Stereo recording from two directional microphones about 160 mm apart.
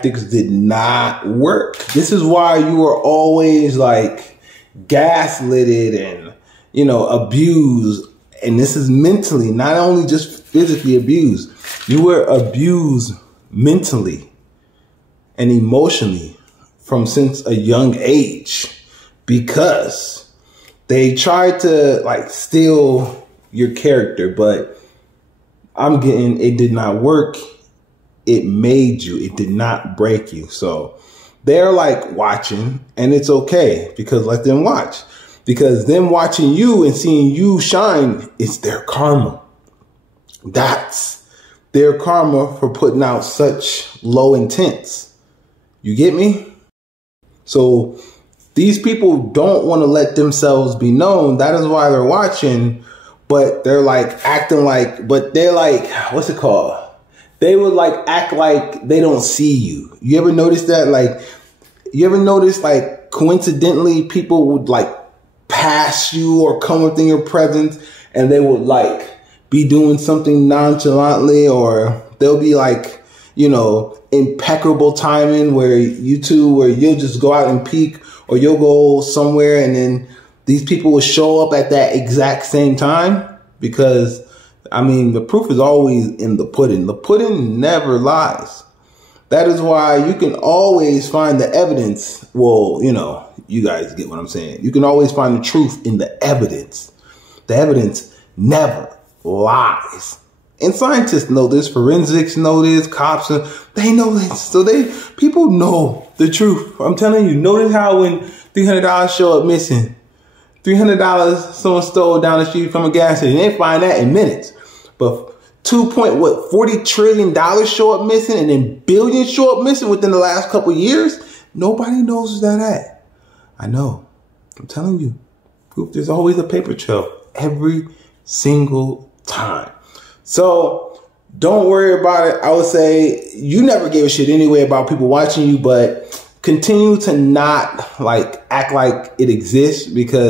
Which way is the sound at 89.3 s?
30° left (ahead or behind).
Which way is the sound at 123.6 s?
Centre (ahead or behind).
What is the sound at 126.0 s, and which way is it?
Speech, centre (ahead or behind).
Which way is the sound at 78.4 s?
Centre (ahead or behind).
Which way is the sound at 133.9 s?
Centre (ahead or behind).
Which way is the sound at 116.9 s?
5° left (ahead or behind).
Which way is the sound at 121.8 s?
25° left (ahead or behind).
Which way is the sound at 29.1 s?
Centre (ahead or behind).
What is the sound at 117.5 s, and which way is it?
A man's voice, 25° left (ahead or behind).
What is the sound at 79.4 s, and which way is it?
Speech, 25° left (ahead or behind).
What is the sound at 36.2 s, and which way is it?
Speech, 25° left (ahead or behind).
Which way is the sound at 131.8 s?
15° left (ahead or behind).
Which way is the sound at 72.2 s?
25° left (ahead or behind).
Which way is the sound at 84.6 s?
Centre (ahead or behind).